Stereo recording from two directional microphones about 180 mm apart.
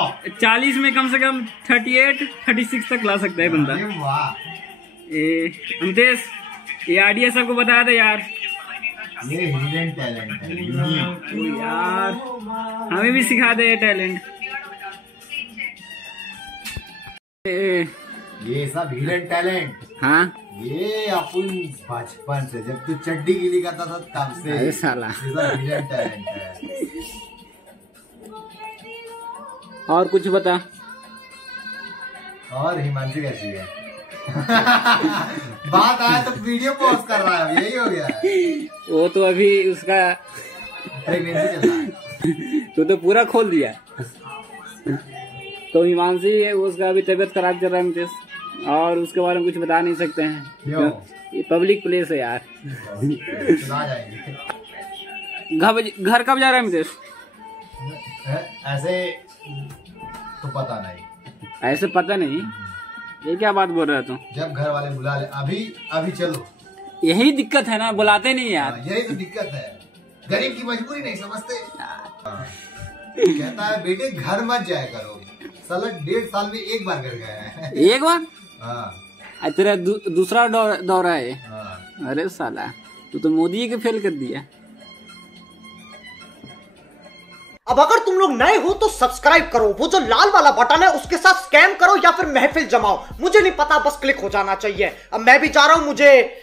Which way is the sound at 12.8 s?
15° right (ahead or behind).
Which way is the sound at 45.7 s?
20° right (ahead or behind).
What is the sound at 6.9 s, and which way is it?
A man's voice, 10° right (ahead or behind).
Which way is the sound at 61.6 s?
15° right (ahead or behind).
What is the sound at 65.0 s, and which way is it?
Speech, centre (ahead or behind).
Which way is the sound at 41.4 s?
20° right (ahead or behind).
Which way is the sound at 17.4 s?
15° right (ahead or behind).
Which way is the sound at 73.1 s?
10° right (ahead or behind).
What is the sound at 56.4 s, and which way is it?
A man's voice, 10° right (ahead or behind).